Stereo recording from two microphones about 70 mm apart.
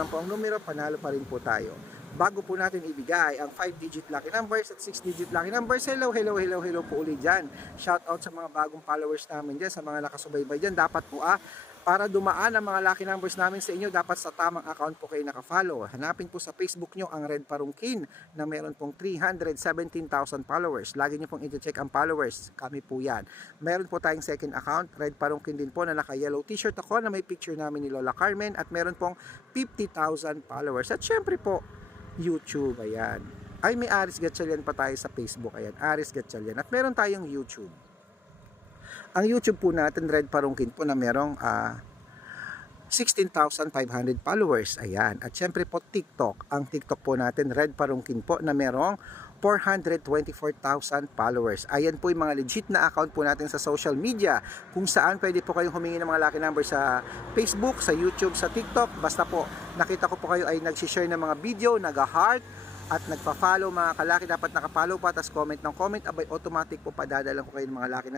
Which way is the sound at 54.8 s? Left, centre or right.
Right.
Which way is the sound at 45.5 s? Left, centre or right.
Right.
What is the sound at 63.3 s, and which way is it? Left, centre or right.
Speech, right.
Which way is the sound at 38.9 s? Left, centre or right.
Right.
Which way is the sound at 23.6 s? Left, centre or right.
Right.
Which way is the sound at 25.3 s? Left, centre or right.
Right.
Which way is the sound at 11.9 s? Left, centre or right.
Right.